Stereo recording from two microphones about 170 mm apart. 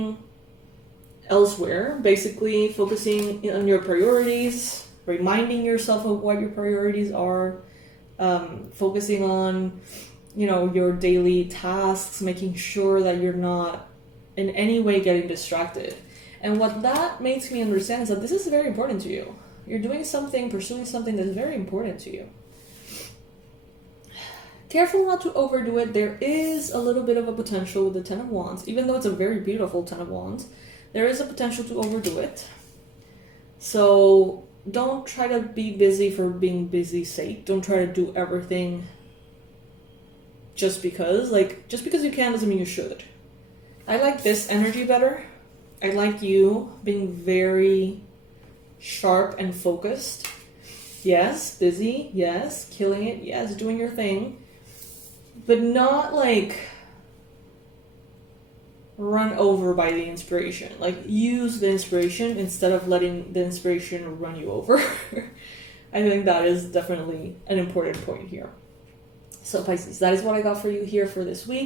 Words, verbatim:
elsewhere, basically focusing on your priorities, reminding yourself of what your priorities are, um, focusing on, you know, your daily tasks, making sure that you're not in any way getting distracted. And what that makes me understand is that this is very important to you. You're doing something, pursuing something that's very important to you. Careful not to overdo it. There is a little bit of a potential with the Ten of Wands, even though it's a very beautiful Ten of Wands. There is a potential to overdo it. So don't try to be busy for being busy's sake. Don't try to do everything just because. Like, just because you can doesn't mean you should. I like this energy better. I like you being very sharp and focused. Yes, busy. Yes, killing it. Yes, doing your thing. But not like run over by the inspiration. Like, use the inspiration instead of letting the inspiration run you over. I think that is definitely an important point here. So Pisces, that is what I got for you here for this week.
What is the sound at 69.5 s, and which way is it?
A woman's voice, 40° left (ahead or behind).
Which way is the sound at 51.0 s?
50° left (ahead or behind).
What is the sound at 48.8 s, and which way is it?
Speech, 50° left (ahead or behind).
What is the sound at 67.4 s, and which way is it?
Speech, 50° left (ahead or behind).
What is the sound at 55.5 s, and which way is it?
Speech, 45° left (ahead or behind).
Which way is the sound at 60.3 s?
45° left (ahead or behind).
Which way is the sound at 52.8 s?
45° left (ahead or behind).